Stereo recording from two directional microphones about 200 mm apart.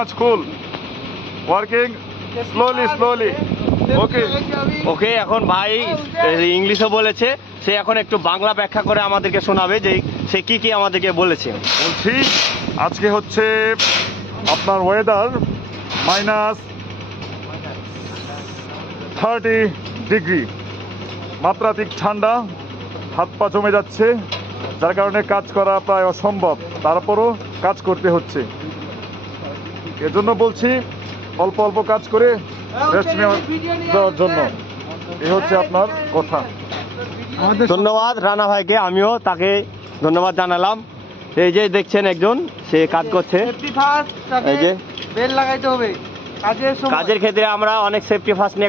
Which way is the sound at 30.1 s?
15° right (ahead or behind).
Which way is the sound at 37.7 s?
15° left (ahead or behind).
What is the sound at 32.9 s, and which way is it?
A man's voice, 10° right (ahead or behind).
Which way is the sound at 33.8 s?
25° right (ahead or behind).